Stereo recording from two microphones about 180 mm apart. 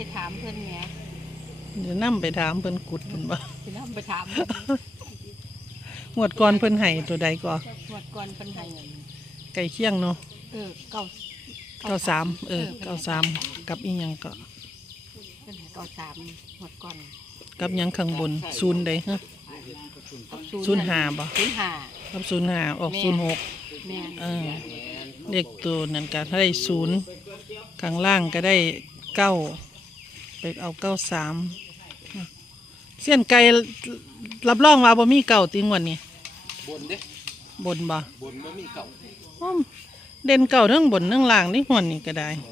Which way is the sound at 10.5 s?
20° right (ahead or behind).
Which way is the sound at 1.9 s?
Centre (ahead or behind).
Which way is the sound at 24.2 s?
Centre (ahead or behind).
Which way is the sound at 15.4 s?
20° right (ahead or behind).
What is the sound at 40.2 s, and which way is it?
Speech, centre (ahead or behind).